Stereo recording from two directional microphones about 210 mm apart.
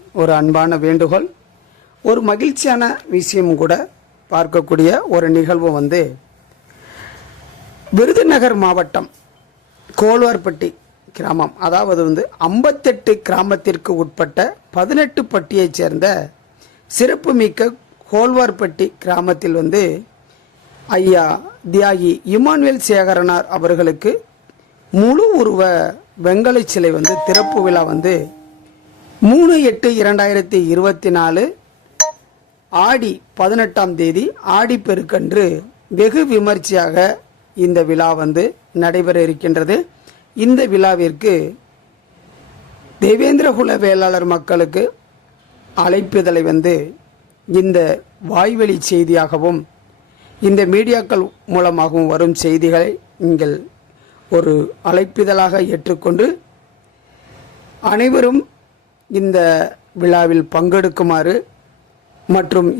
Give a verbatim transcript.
ஒரு அன்பான வேண்டுகோள். ஒரு மகிழ்ச்சியான விஷயமும் கூட பார்க்கக்கூடிய ஒரு நிகழ்வு வந்து விருதுநகர் மாவட்டம் கோல்வார்பட்டி கிராமம், அதாவது வந்து ஐம்பத்தெட்டு கிராமத்திற்கு உட்பட்ட பதினெட்டு பட்டியைச் சேர்ந்த சிறப்புமிக்க கோல்வார்பட்டி கிராமத்தில் வந்து ஐயா தியாகி இமானுவேல் சேகரனார் அவர்களுக்கு முழு உருவ வெங்கல சிலை வந்து திறப்பு விழா வந்து மூணு எட்டு இரண்டாயிரத்தி இருபத்தி நாலு ஆடி பதினெட்டாம் தேதி ஆடி பெருக்கன்று வெகு விமர்சையாக இந்த விழா வந்து நடைபெற இருக்கின்றது. இந்த விழாவிற்கு தேவேந்திரகுல வேளாளர் மக்களுக்கு அழைப்புதலை வந்து இந்த வாய்வழி செய்தியாகவும் இந்த மீடியாக்கள் மூலமாகவும் வரும் செய்திகளை நீங்கள் ஒரு அழைப்புதலாக ஏற்றுக்கொண்டு அனைவரும் இந்த விழாவில் பங்கெடுக்குமாறு மற்றும்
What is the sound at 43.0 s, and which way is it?
A man's voice, 40° left (ahead or behind).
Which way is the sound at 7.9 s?
45° left (ahead or behind).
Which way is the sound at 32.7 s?
40° left (ahead or behind).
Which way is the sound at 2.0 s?
35° left (ahead or behind).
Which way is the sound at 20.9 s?
45° left (ahead or behind).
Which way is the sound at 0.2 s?
50° left (ahead or behind).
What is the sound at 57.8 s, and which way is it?
A man's voice, 45° left (ahead or behind).